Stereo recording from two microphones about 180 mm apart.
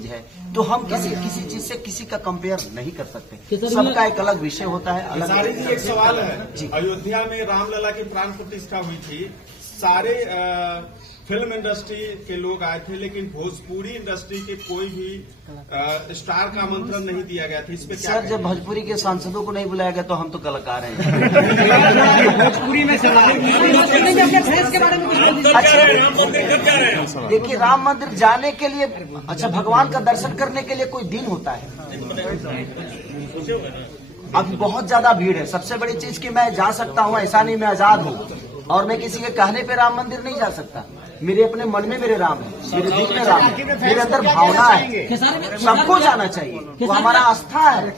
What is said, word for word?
है, तो हम किसी किसी चीज से किसी का कंपेयर नहीं कर सकते। सबका एक अलग विषय होता है, अलग। एक सवाल है, अयोध्या में रामलला की प्राण प्रतिष्ठा हुई थी, सारे आ, फिल्म इंडस्ट्री के लोग आए थे, लेकिन भोजपुरी इंडस्ट्री के कोई भी आ, स्टार का आमंत्रण नहीं दिया गया था। इस पे क्या सर, जब भोजपुरी के सांसदों को नहीं बुलाया गया तो हम तो कलाकार हैं। भोजपुरी में अच्छा देखिए, राम मंदिर जाने के लिए, अच्छा भगवान का दर्शन करने के लिए कोई दिन होता है? अभी बहुत ज्यादा भीड़ है। सबसे बड़ी चीज कि मैं जा सकता हूँ, ऐसा नहीं, मैं आजाद हूँ और मैं किसी के कहने पे राम मंदिर नहीं जा सकता। मेरे अपने मन में मेरे राम है, मेरे दिल में राम है, मेरे अंदर भावना है, सबको जाना चाहिए, वो हमारा आस्था है।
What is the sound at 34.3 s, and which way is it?
A man's voice, centre (ahead or behind).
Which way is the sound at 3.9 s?
Centre (ahead or behind).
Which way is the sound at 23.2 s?
65° left (ahead or behind).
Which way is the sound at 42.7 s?
65° left (ahead or behind).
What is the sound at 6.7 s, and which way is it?
A man's voice, 45° left (ahead or behind).